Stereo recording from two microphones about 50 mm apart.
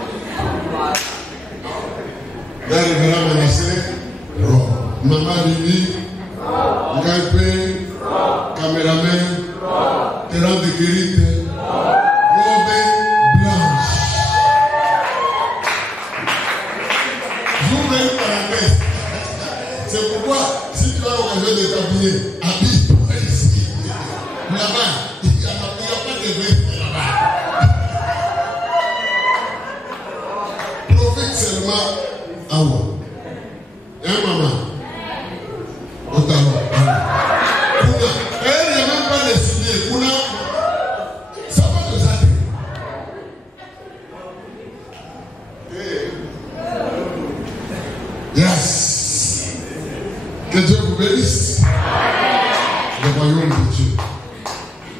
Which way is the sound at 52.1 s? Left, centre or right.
Centre.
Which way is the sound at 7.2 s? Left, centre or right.
Centre.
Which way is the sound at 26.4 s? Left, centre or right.
Centre.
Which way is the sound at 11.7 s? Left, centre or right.
Centre.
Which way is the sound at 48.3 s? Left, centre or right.
Centre.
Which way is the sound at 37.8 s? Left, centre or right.
Centre.